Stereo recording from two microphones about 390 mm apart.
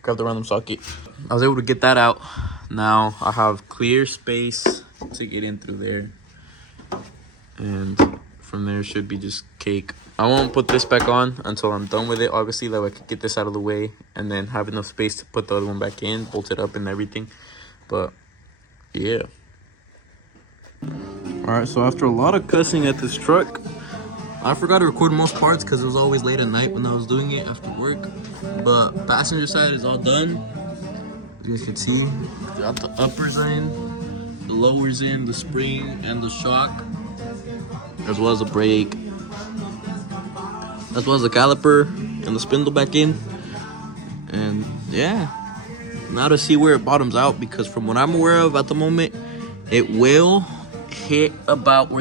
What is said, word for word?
Grab the random socket. I was able to get that out. Now I have clear space to get in through there. And from there should be just cake. I won't put this back on until I'm done with it, obviously, that way I can get this out of the way and then have enough space to put the other one back in, bolt it up and everything. But yeah. Alright, so after a lot of cussing at this truck, I forgot to record most parts because it was always late at night when I was doing it after work. But passenger side is all done. As you guys can see, got the uppers in, the lowers in, the spring and the shock, as well as the brake, as well as the caliper and the spindle back in. And yeah, now to see where it bottoms out, because from what I'm aware of at the moment, it will hit about where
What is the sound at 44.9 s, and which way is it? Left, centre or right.
Speech, centre.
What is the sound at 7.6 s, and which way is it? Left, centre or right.
Speech, right.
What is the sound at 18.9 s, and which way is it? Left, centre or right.
Speech, centre.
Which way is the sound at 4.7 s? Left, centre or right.
Right.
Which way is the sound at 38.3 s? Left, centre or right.
Centre.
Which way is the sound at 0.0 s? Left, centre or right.
Centre.